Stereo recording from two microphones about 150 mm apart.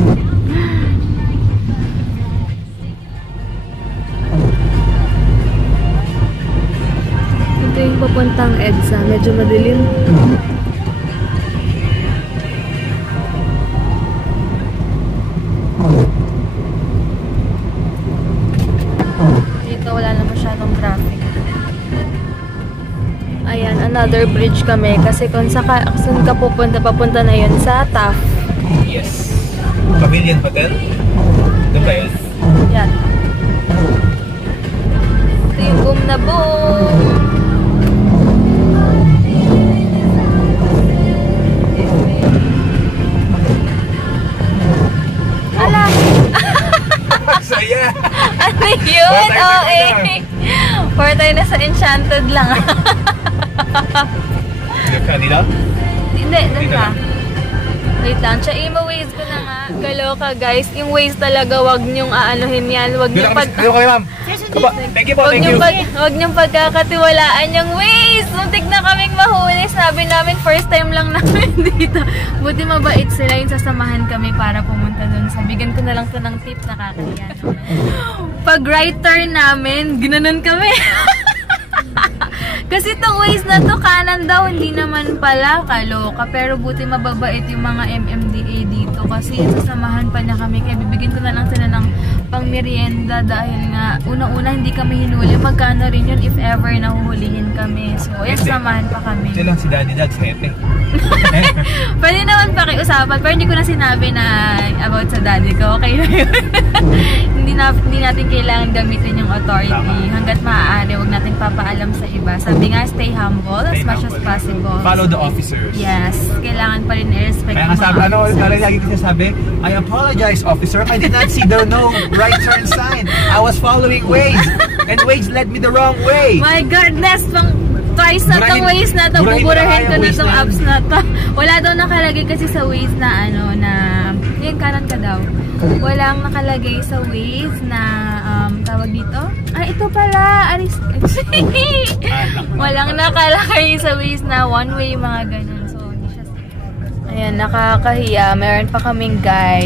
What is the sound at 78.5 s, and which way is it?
Speech, 5° left (ahead or behind).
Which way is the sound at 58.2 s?
Centre (ahead or behind).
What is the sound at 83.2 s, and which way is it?
Speech, centre (ahead or behind).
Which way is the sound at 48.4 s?
10° left (ahead or behind).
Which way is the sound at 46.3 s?
10° left (ahead or behind).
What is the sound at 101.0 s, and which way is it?
A woman's voice, centre (ahead or behind).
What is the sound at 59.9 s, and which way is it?
Speech, centre (ahead or behind).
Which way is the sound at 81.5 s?
Centre (ahead or behind).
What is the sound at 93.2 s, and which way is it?
A woman's voice, centre (ahead or behind).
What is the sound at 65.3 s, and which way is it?
Speech, centre (ahead or behind).